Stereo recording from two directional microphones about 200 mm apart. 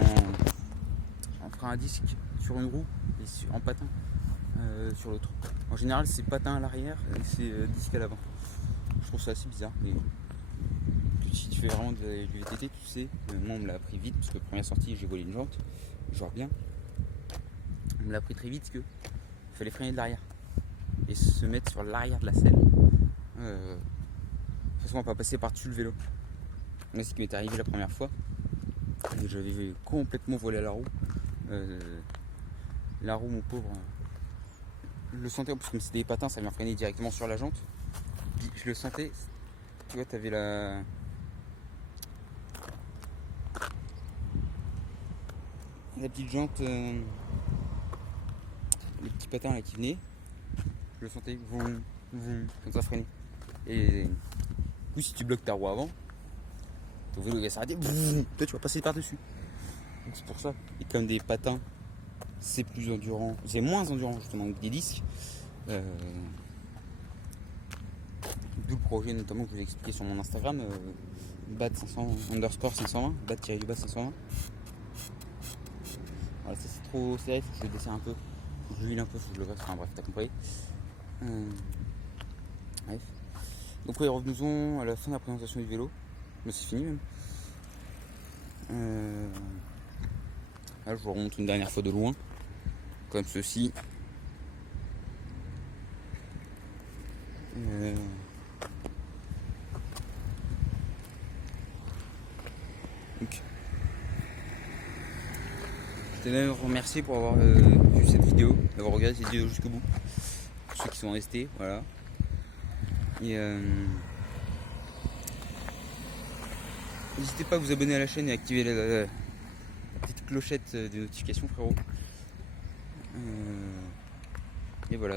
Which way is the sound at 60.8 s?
25° right (ahead or behind).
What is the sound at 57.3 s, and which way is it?
Speech, 10° right (ahead or behind).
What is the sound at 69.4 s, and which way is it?
Speech, 10° right (ahead or behind).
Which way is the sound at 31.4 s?
10° right (ahead or behind).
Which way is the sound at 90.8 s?
10° right (ahead or behind).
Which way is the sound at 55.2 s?
25° right (ahead or behind).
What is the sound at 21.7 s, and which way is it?
Speech, 20° right (ahead or behind).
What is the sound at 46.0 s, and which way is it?
Speech, 35° right (ahead or behind).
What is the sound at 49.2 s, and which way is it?
Speech, 30° right (ahead or behind).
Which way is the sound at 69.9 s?
30° right (ahead or behind).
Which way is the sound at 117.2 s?
Centre (ahead or behind).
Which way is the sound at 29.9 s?
15° right (ahead or behind).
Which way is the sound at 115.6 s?
30° left (ahead or behind).